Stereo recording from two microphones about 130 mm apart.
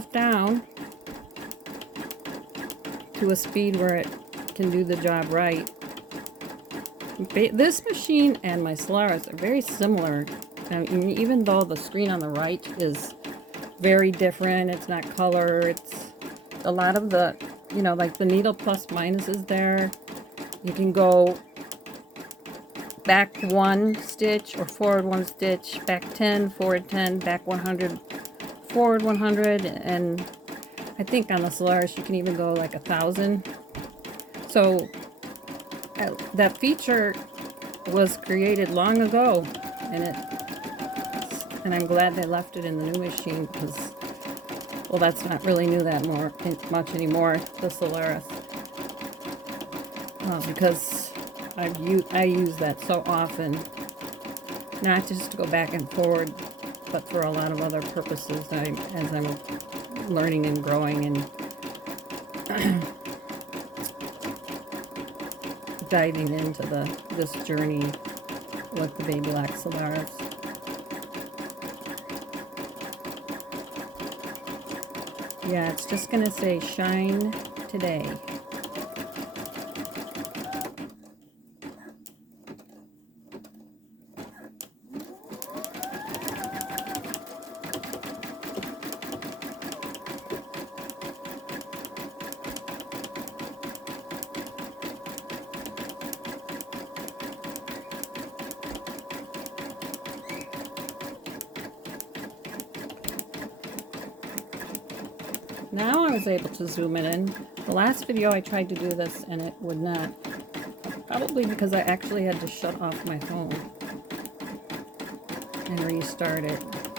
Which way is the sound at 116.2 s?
90° right.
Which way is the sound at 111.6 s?
80° right.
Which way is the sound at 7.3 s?
90° right.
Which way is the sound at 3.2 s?
90° right.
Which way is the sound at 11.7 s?
45° right (ahead or behind).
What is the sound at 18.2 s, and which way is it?
Speech, 60° right (ahead or behind).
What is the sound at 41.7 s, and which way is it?
Speech, 80° right.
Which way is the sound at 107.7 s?
90° right.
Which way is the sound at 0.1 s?
90° right.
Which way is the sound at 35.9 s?
90° right.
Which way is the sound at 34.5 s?
90° right.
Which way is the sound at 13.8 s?
65° right (ahead or behind).